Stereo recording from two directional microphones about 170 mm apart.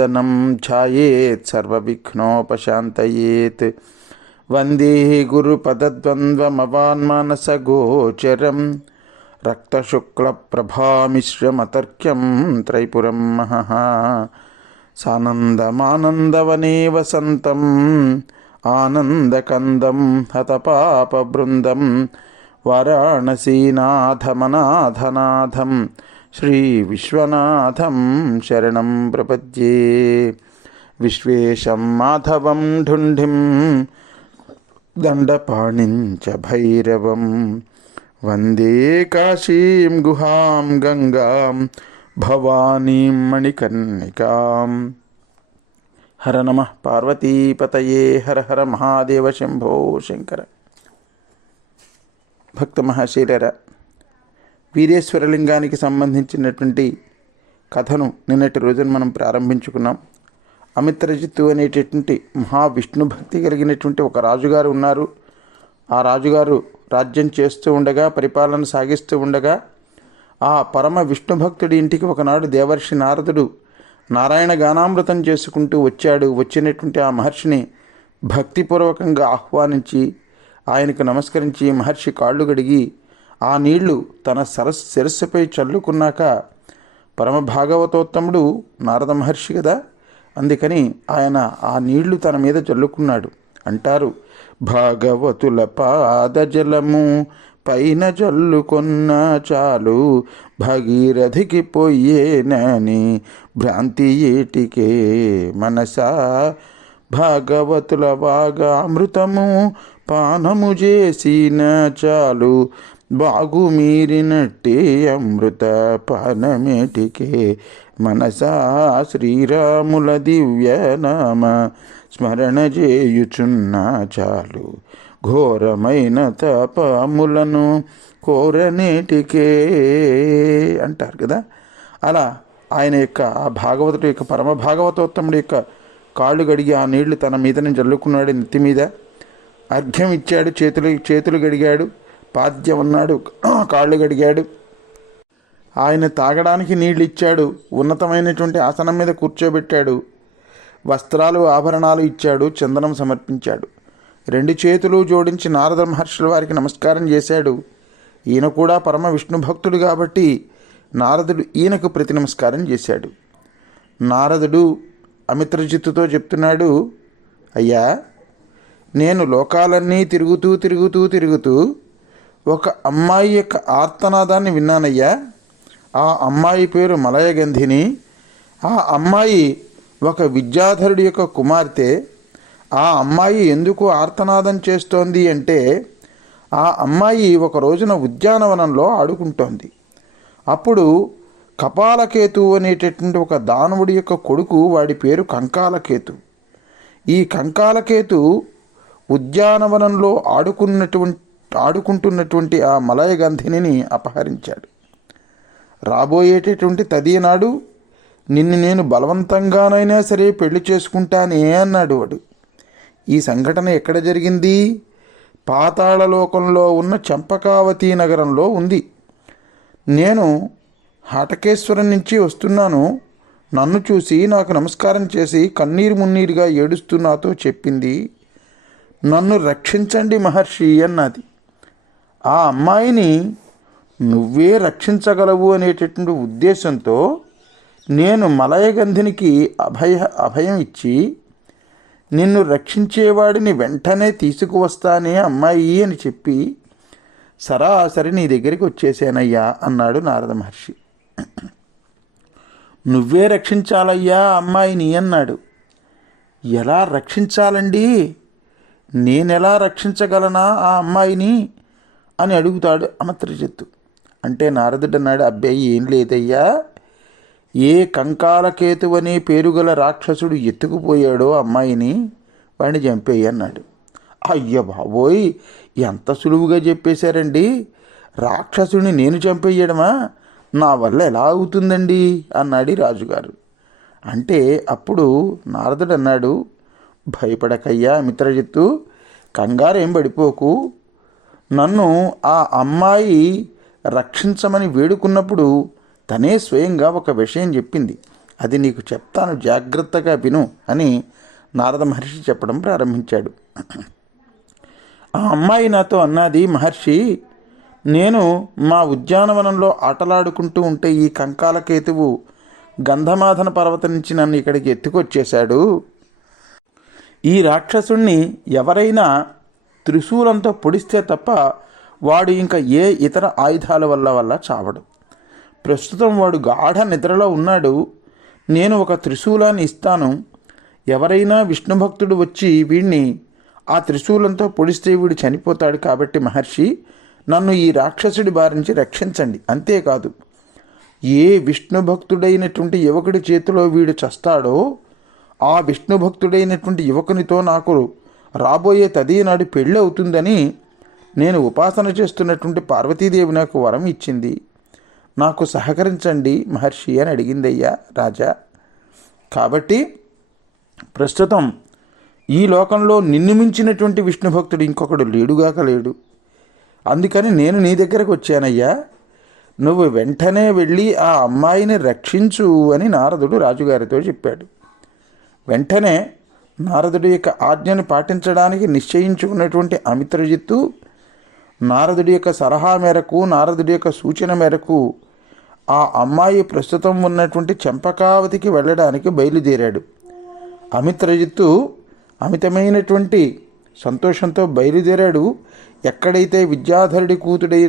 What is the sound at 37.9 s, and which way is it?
Speech, 50° right (ahead or behind).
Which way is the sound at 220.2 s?
20° right (ahead or behind).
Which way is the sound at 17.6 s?
20° right (ahead or behind).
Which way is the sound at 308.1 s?
20° right (ahead or behind).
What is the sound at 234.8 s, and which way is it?
Speech, 20° right (ahead or behind).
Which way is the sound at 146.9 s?
30° right (ahead or behind).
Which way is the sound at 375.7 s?
35° right (ahead or behind).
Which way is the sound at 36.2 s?
50° right (ahead or behind).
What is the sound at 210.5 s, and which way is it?
Speech, 40° right (ahead or behind).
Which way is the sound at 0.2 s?
20° right (ahead or behind).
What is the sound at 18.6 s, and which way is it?
Speech, 45° right (ahead or behind).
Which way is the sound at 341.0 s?
40° right (ahead or behind).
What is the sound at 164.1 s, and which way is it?
Speech, 40° right (ahead or behind).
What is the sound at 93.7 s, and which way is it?
Speech, 40° right (ahead or behind).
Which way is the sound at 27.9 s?
20° right (ahead or behind).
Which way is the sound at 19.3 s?
40° right (ahead or behind).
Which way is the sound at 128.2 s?
45° right (ahead or behind).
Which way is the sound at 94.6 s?
55° right (ahead or behind).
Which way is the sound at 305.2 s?
20° right (ahead or behind).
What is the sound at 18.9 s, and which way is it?
Speech, 20° right (ahead or behind).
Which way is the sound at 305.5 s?
40° right (ahead or behind).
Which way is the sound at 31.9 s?
20° right (ahead or behind).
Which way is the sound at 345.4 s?
40° right (ahead or behind).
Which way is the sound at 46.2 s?
40° right (ahead or behind).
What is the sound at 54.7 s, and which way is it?
Speech, 45° right (ahead or behind).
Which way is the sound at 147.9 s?
35° right (ahead or behind).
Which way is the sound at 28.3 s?
40° right (ahead or behind).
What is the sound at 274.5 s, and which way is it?
Speech, 25° right (ahead or behind).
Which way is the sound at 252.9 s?
35° right (ahead or behind).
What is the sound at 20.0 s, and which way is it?
Speech, 20° right (ahead or behind).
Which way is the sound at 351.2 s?
40° right (ahead or behind).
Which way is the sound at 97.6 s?
50° right (ahead or behind).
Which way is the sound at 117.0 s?
50° right (ahead or behind).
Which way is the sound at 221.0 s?
45° right (ahead or behind).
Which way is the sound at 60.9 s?
50° right (ahead or behind).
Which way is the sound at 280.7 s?
35° right (ahead or behind).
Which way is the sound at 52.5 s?
40° right (ahead or behind).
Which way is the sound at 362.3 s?
35° right (ahead or behind).